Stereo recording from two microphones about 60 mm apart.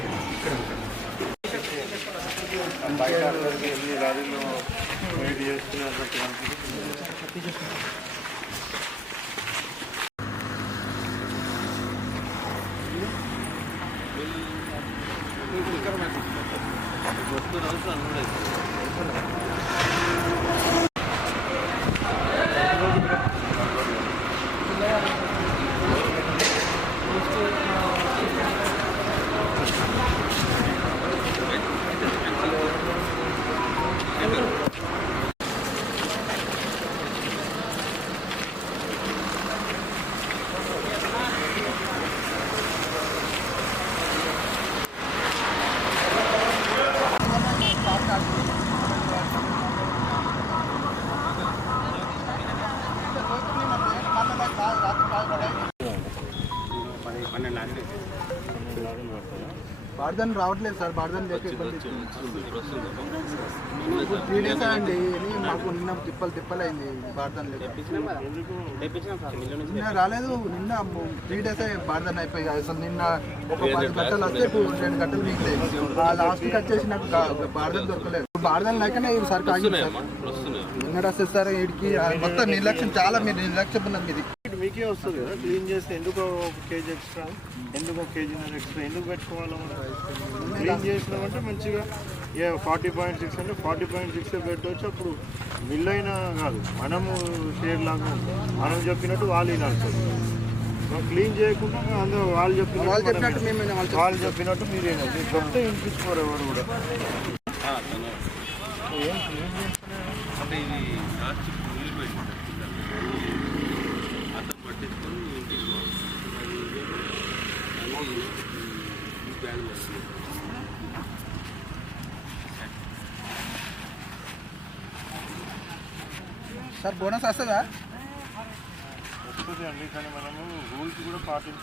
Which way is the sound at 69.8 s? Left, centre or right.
Centre.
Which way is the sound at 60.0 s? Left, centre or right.
Centre.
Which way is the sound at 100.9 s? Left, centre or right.
Centre.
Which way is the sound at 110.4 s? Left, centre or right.
Centre.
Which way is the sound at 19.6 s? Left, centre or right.
Centre.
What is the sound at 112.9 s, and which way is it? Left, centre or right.
Vehicle, centre.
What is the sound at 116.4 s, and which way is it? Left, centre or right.
Vehicle, right.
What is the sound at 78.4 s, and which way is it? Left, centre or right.
Speech, left.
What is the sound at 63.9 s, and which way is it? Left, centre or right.
Speech, centre.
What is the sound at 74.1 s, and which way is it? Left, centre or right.
Speech, centre.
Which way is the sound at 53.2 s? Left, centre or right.
Left.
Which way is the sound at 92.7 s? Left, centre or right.
Centre.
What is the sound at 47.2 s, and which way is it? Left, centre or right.
Vehicle, left.